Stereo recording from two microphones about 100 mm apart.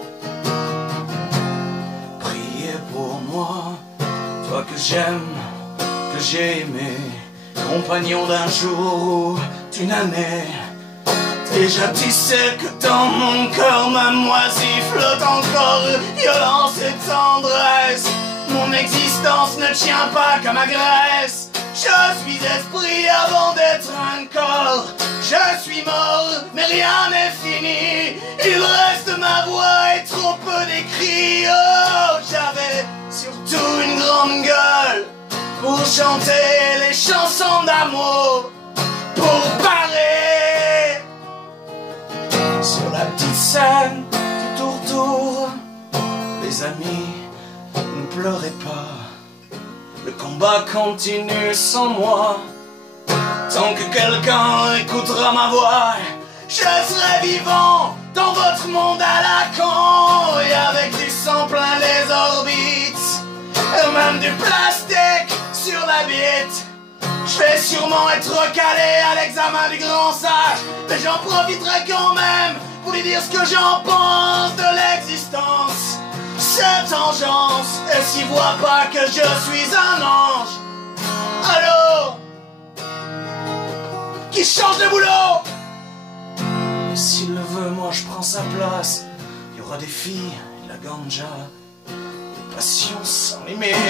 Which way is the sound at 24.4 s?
5° left (ahead or behind).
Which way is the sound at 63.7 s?
5° left (ahead or behind).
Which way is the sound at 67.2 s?
5° left (ahead or behind).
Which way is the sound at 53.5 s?
5° left (ahead or behind).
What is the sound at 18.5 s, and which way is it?
Music, 10° left (ahead or behind).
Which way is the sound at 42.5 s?
10° left (ahead or behind).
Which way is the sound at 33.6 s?
5° left (ahead or behind).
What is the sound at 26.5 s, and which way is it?
Music, 5° left (ahead or behind).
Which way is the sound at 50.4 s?
5° left (ahead or behind).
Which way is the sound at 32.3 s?
10° left (ahead or behind).